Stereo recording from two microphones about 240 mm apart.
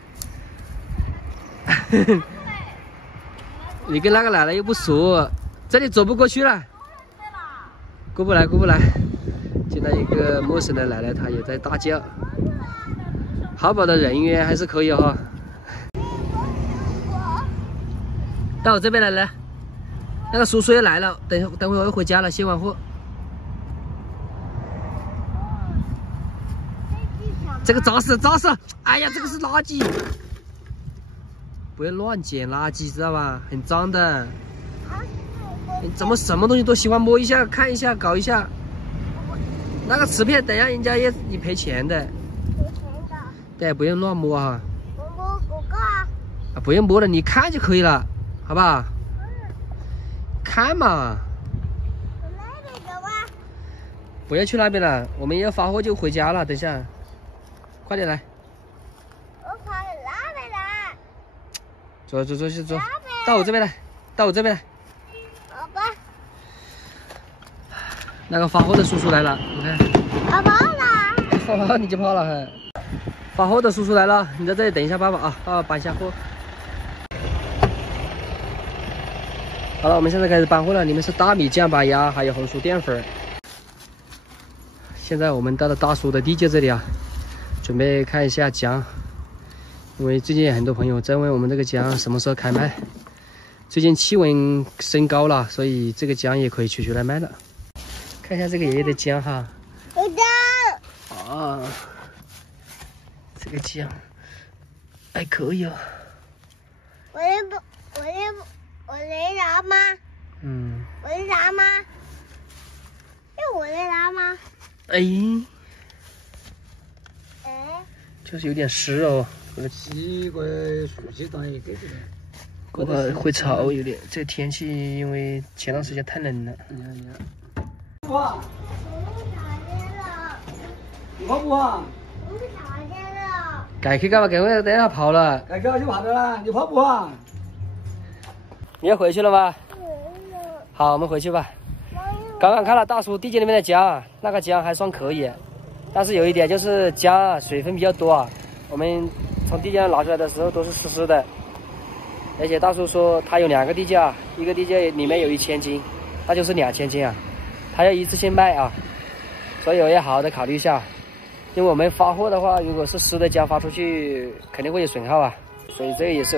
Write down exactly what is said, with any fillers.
你跟哪个来了又不熟，这里走不过去了。过不来，过不来。见到一个陌生的奶奶，她也在大叫。淘宝的人缘还是可以哈。到我这边来了，那个叔叔也来了，等等会我要回家了，卸完货。这个砸死砸死！哎呀，这个是垃圾，不要乱捡垃圾，知道吧？很脏的。你怎么什么东西都喜欢摸一下、看一下、搞一下？那个瓷片，等下人家也你赔钱的。赔钱的。对，不用乱摸哈。我摸五个啊。啊，不用摸了，你看就可以了，好不好？看嘛。我那边走啊。不要去那边了，我们要发货就回家了，等下。快点来！我跑那边来。走走走去走，到我这边来，到我这边来。好吧。那个发货的叔叔来了，你看。我跑了。跑你就跑了还？发货的叔叔来了，你在这里等一下爸爸啊，爸爸搬下货。好了，我们现在开始搬货了。里面是大米、酱板鸭，还有红薯淀粉。现在我们到了大叔的地界这里啊。准备看一下姜，因为最近有很多朋友在问我们这个姜什么时候开卖。最近气温升高了，所以这个姜也可以取出来卖了。看一下这个爷爷的姜哈，啊，这个姜还可以哦。我能不，我能不，我能拿吗？嗯。我能拿吗？那我能拿吗？哎。就是有点湿哦，这个奇怪，竖起当一个的，过得会潮有点。这个天气因为前段时间太冷了。哇！你跑步啊？该去干嘛？该我等下跑了。该去去跑的啦，你跑步啊？你要回去了吗？好，我们回去吧。刚刚看了大叔地界里面的姜，那个姜还算可以。但是有一点就是姜啊，水分比较多啊。我们从地界拿出来的时候都是湿湿的，而且大叔说他有两个地界啊，一个地界里面有一千斤，那就是两千斤啊，他要一次性卖啊，所以我要好好的考虑一下，因为我们发货的话，如果是湿的姜发出去，肯定会有损耗啊，所以这个也是。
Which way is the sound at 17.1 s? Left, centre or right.
Centre.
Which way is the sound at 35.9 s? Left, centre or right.
Centre.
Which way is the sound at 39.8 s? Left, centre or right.
Centre.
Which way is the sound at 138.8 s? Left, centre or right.
Centre.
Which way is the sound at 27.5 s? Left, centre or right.
Centre.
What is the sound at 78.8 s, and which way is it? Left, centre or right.
Vehicle, left.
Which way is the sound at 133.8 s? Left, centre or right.
Centre.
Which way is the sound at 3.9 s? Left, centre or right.
Centre.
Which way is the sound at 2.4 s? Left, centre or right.
Left.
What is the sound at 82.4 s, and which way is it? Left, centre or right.
Speech, left.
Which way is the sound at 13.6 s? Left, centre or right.
Centre.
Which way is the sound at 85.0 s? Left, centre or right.
Centre.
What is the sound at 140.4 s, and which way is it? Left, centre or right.
Cat, centre.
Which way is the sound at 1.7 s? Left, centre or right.
Centre.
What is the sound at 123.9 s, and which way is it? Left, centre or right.
Speech, centre.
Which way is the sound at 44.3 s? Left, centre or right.
Centre.